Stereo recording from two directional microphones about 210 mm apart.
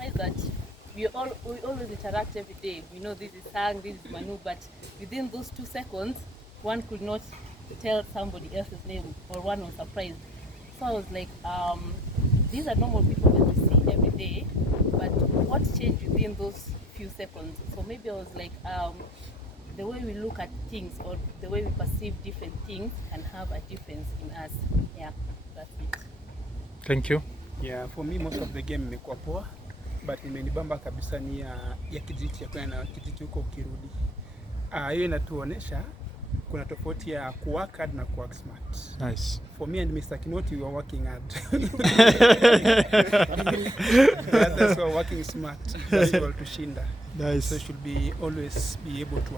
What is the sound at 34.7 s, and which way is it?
Speech, 5° right (ahead or behind).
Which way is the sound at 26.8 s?
5° left (ahead or behind).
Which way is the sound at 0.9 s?
Centre (ahead or behind).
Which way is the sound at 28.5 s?
5° right (ahead or behind).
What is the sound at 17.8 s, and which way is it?
Speech, centre (ahead or behind).